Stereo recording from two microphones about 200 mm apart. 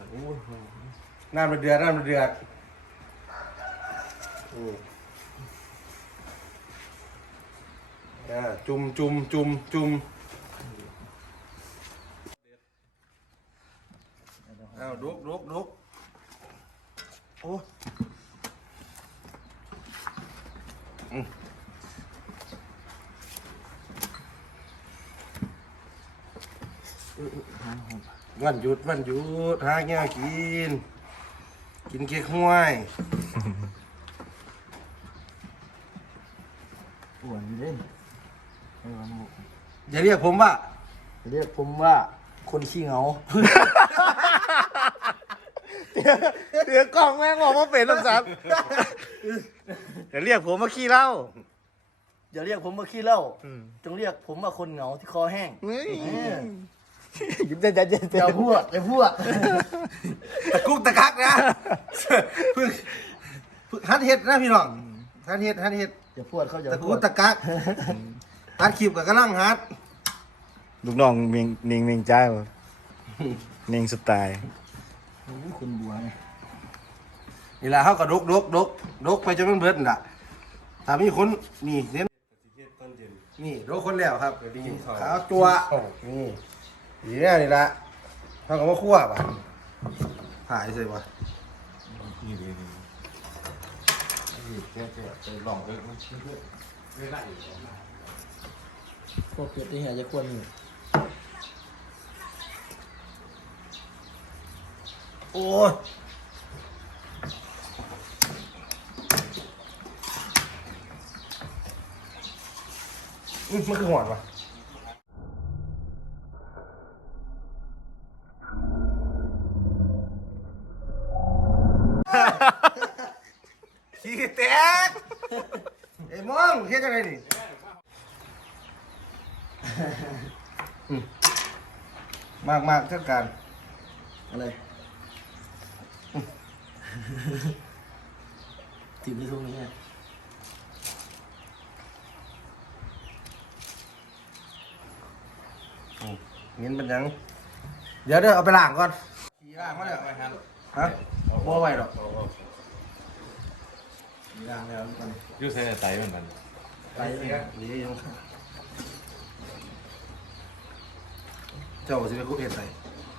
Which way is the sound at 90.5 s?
Centre (ahead or behind).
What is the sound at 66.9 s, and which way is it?
Speech, centre (ahead or behind).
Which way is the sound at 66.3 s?
15° left (ahead or behind).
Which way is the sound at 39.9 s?
5° left (ahead or behind).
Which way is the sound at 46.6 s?
20° left (ahead or behind).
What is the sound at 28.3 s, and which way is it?
Speech, centre (ahead or behind).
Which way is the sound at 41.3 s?
15° left (ahead or behind).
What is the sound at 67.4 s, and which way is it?
Speech, 15° left (ahead or behind).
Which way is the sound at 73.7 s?
5° left (ahead or behind).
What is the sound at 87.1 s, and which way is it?
A man's voice, centre (ahead or behind).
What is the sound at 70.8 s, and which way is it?
A man's voice, 5° left (ahead or behind).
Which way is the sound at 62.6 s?
Centre (ahead or behind).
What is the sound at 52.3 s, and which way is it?
Speech, 10° left (ahead or behind).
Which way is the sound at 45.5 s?
20° left (ahead or behind).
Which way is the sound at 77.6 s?
Centre (ahead or behind).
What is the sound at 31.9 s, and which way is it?
Speech, centre (ahead or behind).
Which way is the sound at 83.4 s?
Centre (ahead or behind).